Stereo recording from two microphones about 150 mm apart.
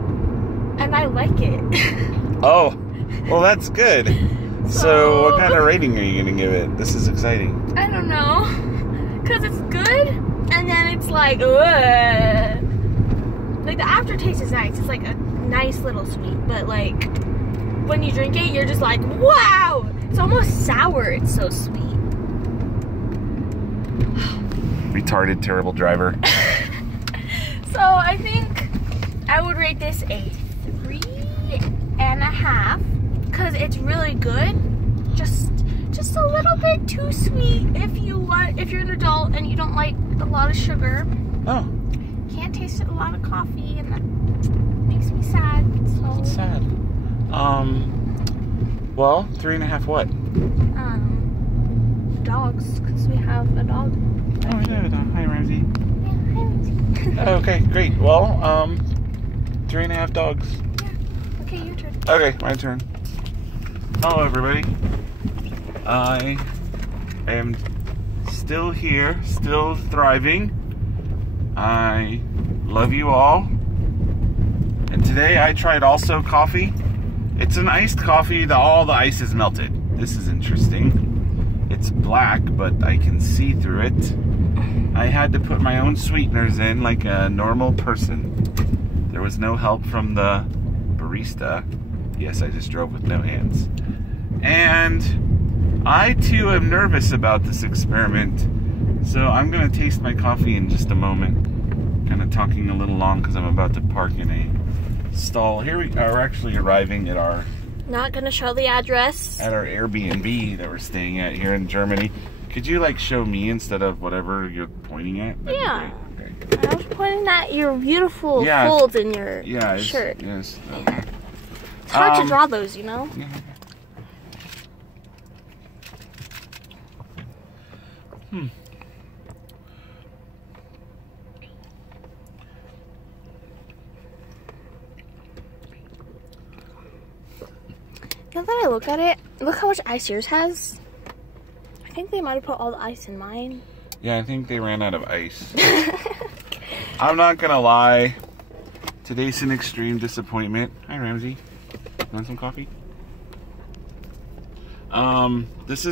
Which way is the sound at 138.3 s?
15° left (ahead or behind).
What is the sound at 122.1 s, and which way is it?
Speech, 5° left (ahead or behind).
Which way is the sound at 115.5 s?
5° right (ahead or behind).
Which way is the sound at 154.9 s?
50° left (ahead or behind).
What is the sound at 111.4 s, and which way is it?
Speech, 55° left (ahead or behind).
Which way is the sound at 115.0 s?
50° left (ahead or behind).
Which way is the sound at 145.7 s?
10° left (ahead or behind).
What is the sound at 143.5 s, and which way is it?
Speech, 25° left (ahead or behind).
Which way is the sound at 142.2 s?
15° left (ahead or behind).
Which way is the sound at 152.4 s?
30° left (ahead or behind).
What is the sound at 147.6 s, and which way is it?
Speech, 25° left (ahead or behind).